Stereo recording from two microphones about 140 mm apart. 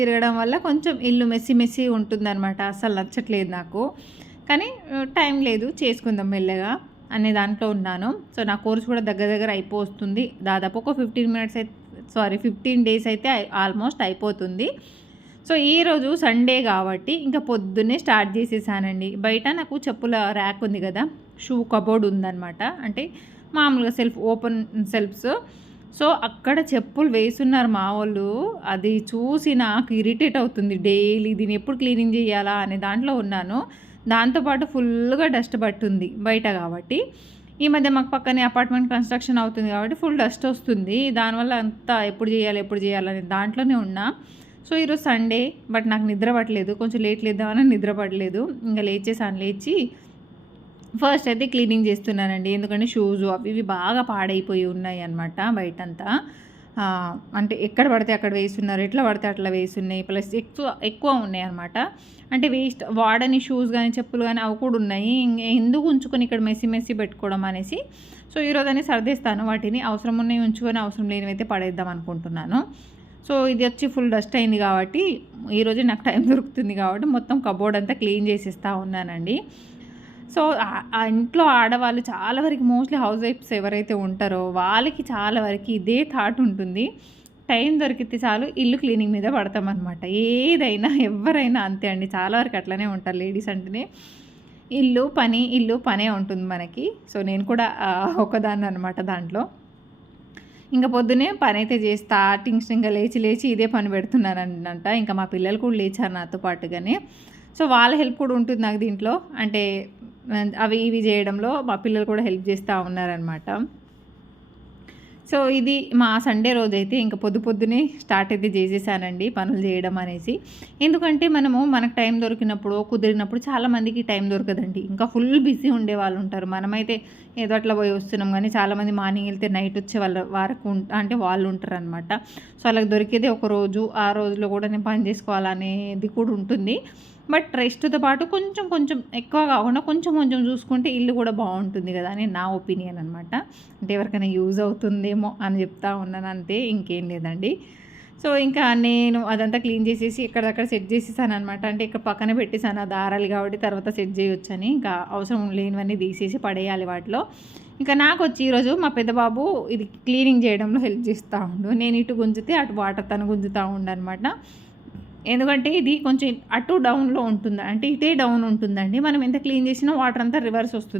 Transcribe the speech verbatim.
తిరగడం వల్ల కొంచెం ఇల్లు మెస్సి మెస్సి ఉంటుందన్నమాట. అసలు నచ్చట్లేదు నాకు, కానీ టైం లేదు, చేసుకుందాం మెల్లగా అనే దాంట్లో ఉన్నాను. సో నా కోర్స్ కూడా దగ్గర దగ్గర అయిపోతుంది. దాదాపు ఒక ఫిఫ్టీన్ మినిట్స్ అయితే సారీ ఫిఫ్టీన్ డేస్ అయితే ఆల్మోస్ట్ అయిపోతుంది. సో ఈరోజు సండే కాబట్టి ఇంకా పొద్దున్నే స్టార్ట్ చేసేసానండి. బయట నాకు చెప్పుల ర్యాక్ ఉంది కదా, షూ కబోర్డ్ ఉందన్నమాట, అంటే మామూలుగా సెల్ఫ్ ఓపెన్ సెల్ఫ్స్. సో అక్కడ చెప్పులు వేస్తున్నారు మా వాళ్ళు. అది చూసి నాకు ఇరిటేట్ అవుతుంది డైలీ, దీన్ని ఎప్పుడు క్లీనింగ్ చేయాలా అనే దాంట్లో ఉన్నాను. దాంతోపాటు ఫుల్గా డస్ట్ పట్టుంది బయట కాబట్టి. ఈ మధ్య మాకు పక్కనే అపార్ట్మెంట్ కన్స్ట్రక్షన్ అవుతుంది కాబట్టి ఫుల్ డస్ట్ వస్తుంది. దానివల్ల అంతా ఎప్పుడు చేయాలి ఎప్పుడు చేయాలని దాంట్లోనే ఉన్నా. సో ఈరోజు సండే, బట్ నాకు నిద్ర పట్టలేదు, కొంచెం లేట్ లేద్దామని నిద్ర పట్టలేదు. ఇంకా లేచేసాను. లేచి ఫస్ట్ అయితే క్లీనింగ్ చేస్తున్నానండి, ఎందుకంటే షూస్ అవి ఇవి బాగా పాడైపోయి ఉన్నాయి అన్నమాట బయటంతా. అంటే ఎక్కడ పడితే అక్కడ వేస్తున్నారు, ఎట్లా పడితే అట్లా వేస్తున్నాయి, ప్లస్ ఎక్కువ ఎక్కువ ఉన్నాయి అన్నమాట. అంటే వేస్ట్ వాడని షూస్ కానీ చెప్పులు కానీ అవి కూడా ఉన్నాయి. ఎందుకు ఉంచుకొని ఇక్కడ మెస్సి మెస్సి పెట్టుకోవడం అనేసి సో ఈరోజు అని సర్దేస్తాను వాటిని. అవసరం ఉన్నాయి ఉంచుకొని, అవసరం లేనివైతే పడేద్దాం అనుకుంటున్నాను. సో ఇది వచ్చి ఫుల్ డస్ట్ అయింది కాబట్టి ఈరోజు నాకు టైం దొరుకుతుంది కాబట్టి మొత్తం కబోర్డ్ అంతా క్లీన్ చేసేస్తూ ఉన్నానండి. సో ఆ ఇంట్లో ఆడవాళ్ళు చాలా వరకు మోస్ట్లీ హౌస్ వైఫ్స్ ఎవరైతే ఉంటారో వాళ్ళకి చాలా వరకు ఇదే థాట్ ఉంటుంది. టైం దొరికితే చాలు ఇల్లు క్లీనింగ్ మీద పడతామన్నమాట. ఏదైనా ఎవరైనా అంతే అండి, చాలా వరకు అట్లనే ఉంటారు. లేడీస్ అంటేనే ఇల్లు పని ఇల్లు పనే ఉంటుంది మనకి. సో నేను కూడా ఒకదాన్ని అనమాట దాంట్లో. ఇంకా పొద్దునే పని అయితే చేసి స్టార్టింగ్స్ ఇంకా లేచి లేచి ఇదే పని పెడుతున్నానంట. ఇంకా మా పిల్లలు కూడా లేచారు నాతో పాటుగానే. సో వాళ్ళ హెల్ప్ కూడా ఉంటుంది నాకు దీంట్లో, అంటే అవి ఇవి చేయడంలో మా పిల్లలు కూడా హెల్ప్ చేస్తూ ఉన్నారనమాట. సో ఇది మా సండే రోజు అయితే ఇంకా పొద్దు పొద్దునే స్టార్ట్ అయితే చేసేసానండి పనులు చేయడం అనేసి. ఎందుకంటే మనము మనకు టైం దొరికినప్పుడు కుదిరినప్పుడు చాలామందికి టైం దొరకదండి, ఇంకా ఫుల్ బిజీ ఉండే వాళ్ళు ఉంటారు. మనమైతే ఏదో అట్లా పోయి వస్తున్నాం, కానీ చాలామంది మార్నింగ్ వెళ్తే నైట్ వచ్చే వాళ్ళ వరకు అంటే వాళ్ళు ఉంటారు అనమాట. సో వాళ్ళకి దొరికేదే ఒక రోజు, ఆ రోజులో కూడా నేను పని చేసుకోవాలనేది కూడా ఉంటుంది. బట్ రెస్ట్తో పాటు కొంచెం కొంచెం ఎక్కువ కాకుండా కొంచెం కొంచెం చూసుకుంటే ఇల్లు కూడా బాగుంటుంది కదా అని నా ఒపీనియన్ అనమాట. అంటే ఎవరికైనా యూజ్ అవుతుందేమో అని చెప్తా ఉన్నాను అంతే, ఇంకేం లేదండి. సో ఇంకా నేను అదంతా క్లీన్ చేసేసి ఎక్కడక్కడ సెట్ చేసేసాను అనమాట. అంటే ఇక్కడ పక్కన పెట్టేసాను, ఆ దారాలు కాబట్టి తర్వాత సెట్ చేయొచ్చని. ఇంకా అవసరం లేనివన్నీ తీసేసి పడేయాలి వాటిలో. ఇంకా నాకు వచ్చి ఈరోజు మా పెద్ద బాబు ఇది క్లీనింగ్ చేయడంలో హెల్ప్ చేస్తూ ఉండు. నేను ఇటు గుంజితే అటు వాటర్ తను గుంజుతూ ఉండనమాట. ఎందుకంటే ఇది కొంచెం అటు డౌన్లో ఉంటుంది, అంటే ఇటే డౌన్ ఉంటుందండి. మనం ఎంత క్లీన్ చేసినా వాటర్ అంతా రివర్స్ వస్తుంది.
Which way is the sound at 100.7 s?
15° right (ahead or behind).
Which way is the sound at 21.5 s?
10° right (ahead or behind).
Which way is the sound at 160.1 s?
5° right (ahead or behind).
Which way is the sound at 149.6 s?
15° right (ahead or behind).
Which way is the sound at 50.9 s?
15° right (ahead or behind).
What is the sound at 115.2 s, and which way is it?
A woman's voice, 15° right (ahead or behind).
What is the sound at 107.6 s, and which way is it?
A woman's voice, 15° right (ahead or behind).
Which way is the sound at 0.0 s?
20° right (ahead or behind).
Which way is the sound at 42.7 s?
15° right (ahead or behind).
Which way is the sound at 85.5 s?
15° right (ahead or behind).